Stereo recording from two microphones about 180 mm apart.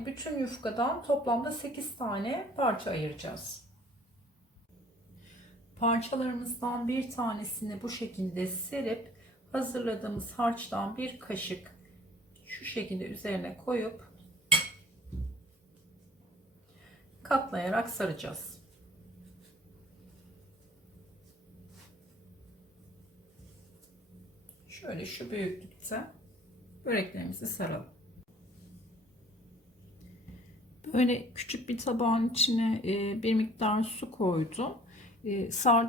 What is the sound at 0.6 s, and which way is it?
A woman's voice, 25° left (ahead or behind).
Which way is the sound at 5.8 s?
40° left (ahead or behind).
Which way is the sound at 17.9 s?
Centre (ahead or behind).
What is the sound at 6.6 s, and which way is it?
A woman's voice, 20° left (ahead or behind).